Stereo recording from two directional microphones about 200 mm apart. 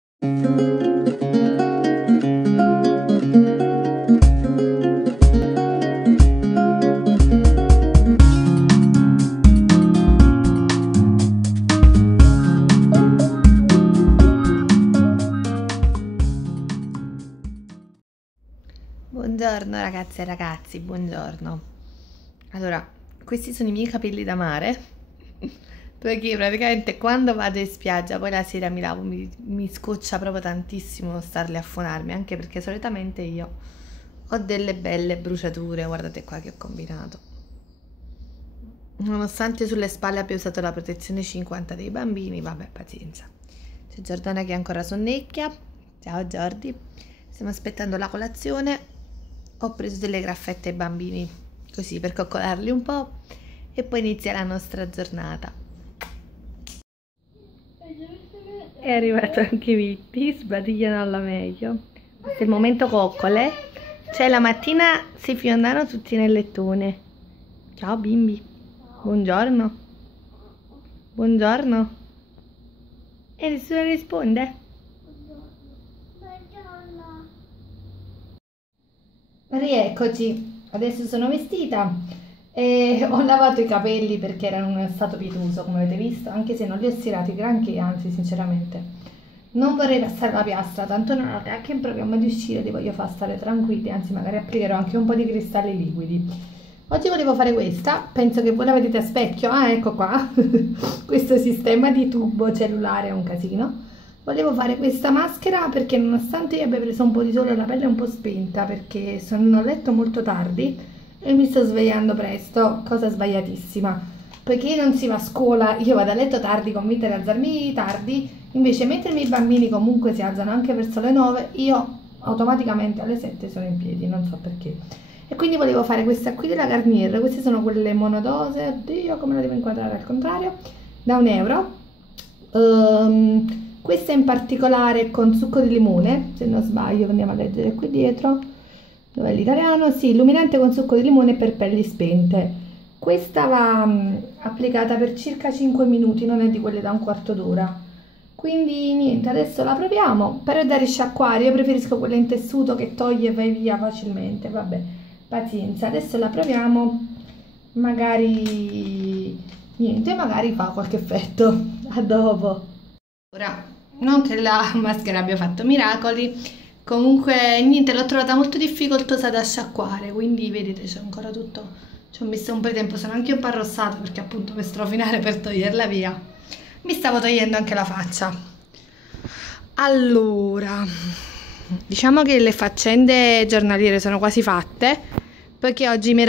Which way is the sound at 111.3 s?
35° right (ahead or behind).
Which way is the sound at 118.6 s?
35° right (ahead or behind).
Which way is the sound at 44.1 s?
5° right (ahead or behind).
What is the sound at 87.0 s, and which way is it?
A woman's voice, 25° right (ahead or behind).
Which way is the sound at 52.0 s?
Centre (ahead or behind).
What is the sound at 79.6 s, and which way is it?
A woman's voice, 35° right (ahead or behind).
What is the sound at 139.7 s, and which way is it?
A woman's voice, 35° right (ahead or behind).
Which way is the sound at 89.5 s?
35° right (ahead or behind).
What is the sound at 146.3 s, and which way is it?
A woman's voice, 25° right (ahead or behind).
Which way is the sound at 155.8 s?
25° right (ahead or behind).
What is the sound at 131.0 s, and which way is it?
A woman's voice, 30° right (ahead or behind).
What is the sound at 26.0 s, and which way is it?
A woman's voice, centre (ahead or behind).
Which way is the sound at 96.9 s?
30° right (ahead or behind).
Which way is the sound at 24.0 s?
5° left (ahead or behind).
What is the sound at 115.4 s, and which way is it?
A woman's voice, 25° right (ahead or behind).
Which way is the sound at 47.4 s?
Centre (ahead or behind).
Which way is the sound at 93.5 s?
30° right (ahead or behind).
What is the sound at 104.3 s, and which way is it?
A woman's voice, 30° right (ahead or behind).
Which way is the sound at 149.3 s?
30° right (ahead or behind).